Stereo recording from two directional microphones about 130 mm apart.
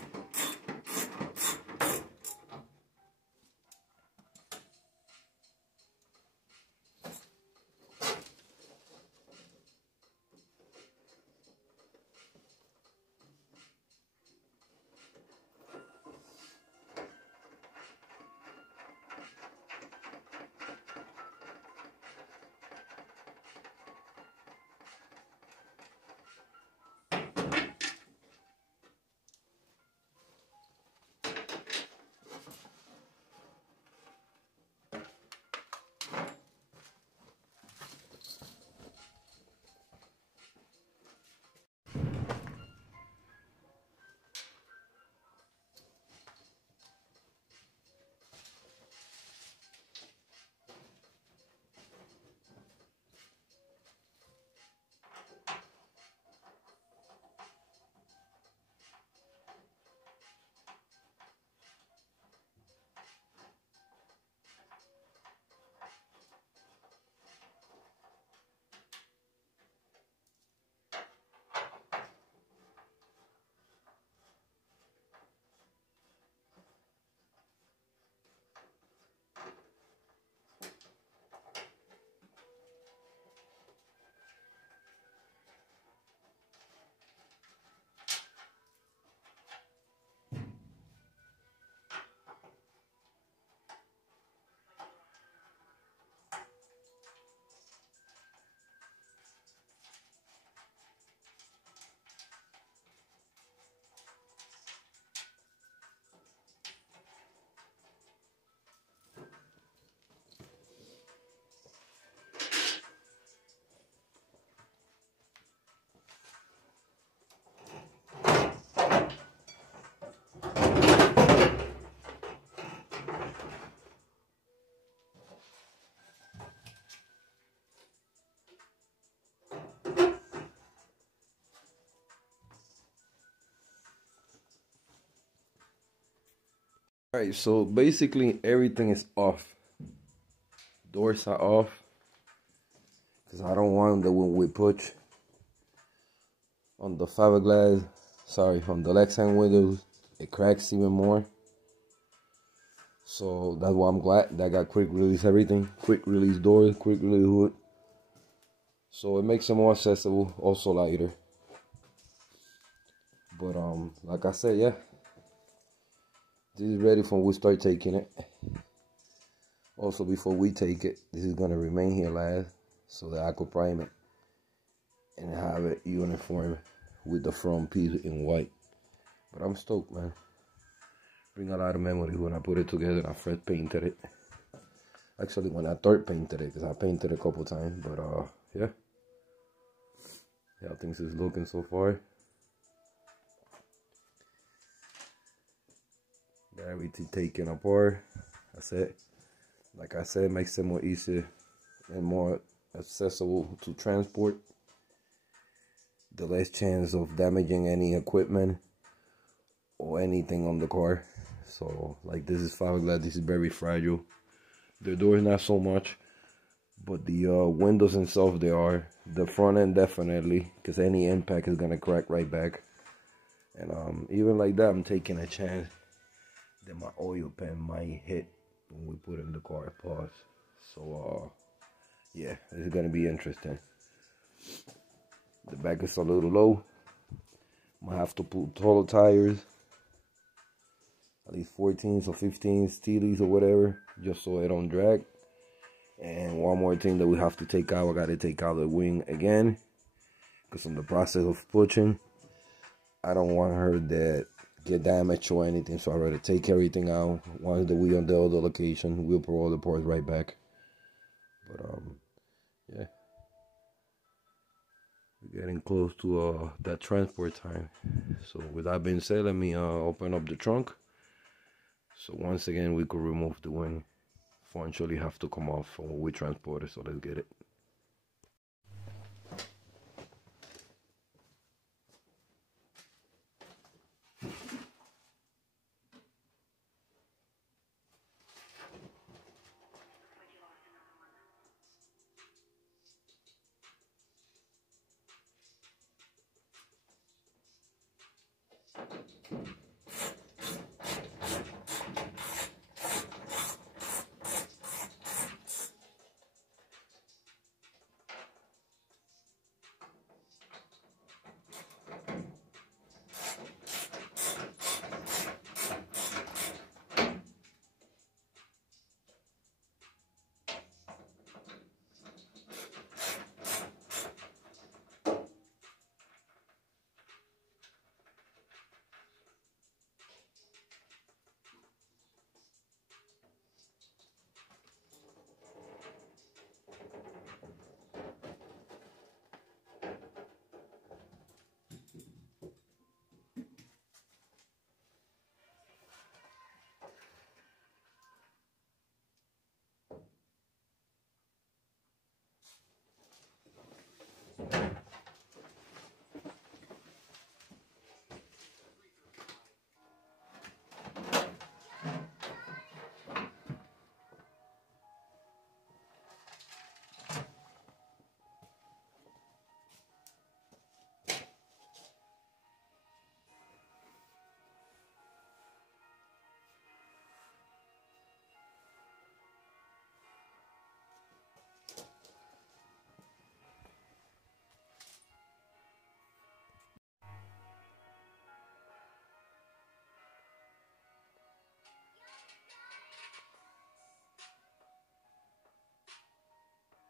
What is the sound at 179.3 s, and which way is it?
Speech, 30° right (ahead or behind).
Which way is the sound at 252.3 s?
35° right (ahead or behind).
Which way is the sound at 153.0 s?
40° right (ahead or behind).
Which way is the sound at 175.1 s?
30° right (ahead or behind).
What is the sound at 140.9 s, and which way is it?
Speech, 15° right (ahead or behind).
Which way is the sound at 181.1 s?
20° right (ahead or behind).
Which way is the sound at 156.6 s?
45° right (ahead or behind).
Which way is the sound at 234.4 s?
5° right (ahead or behind).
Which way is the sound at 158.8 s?
45° right (ahead or behind).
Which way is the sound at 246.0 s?
15° right (ahead or behind).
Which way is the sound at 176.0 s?
35° right (ahead or behind).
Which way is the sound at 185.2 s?
25° right (ahead or behind).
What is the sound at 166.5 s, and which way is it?
Speech, 35° right (ahead or behind).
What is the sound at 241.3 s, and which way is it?
Speech, 20° right (ahead or behind).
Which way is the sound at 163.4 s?
40° right (ahead or behind).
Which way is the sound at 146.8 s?
35° right (ahead or behind).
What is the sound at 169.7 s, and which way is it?
Speech, 30° right (ahead or behind).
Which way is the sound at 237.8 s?
10° right (ahead or behind).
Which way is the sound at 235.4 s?
15° right (ahead or behind).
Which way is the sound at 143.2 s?
25° right (ahead or behind).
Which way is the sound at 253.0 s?
20° right (ahead or behind).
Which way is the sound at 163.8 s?
30° right (ahead or behind).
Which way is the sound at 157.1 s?
20° right (ahead or behind).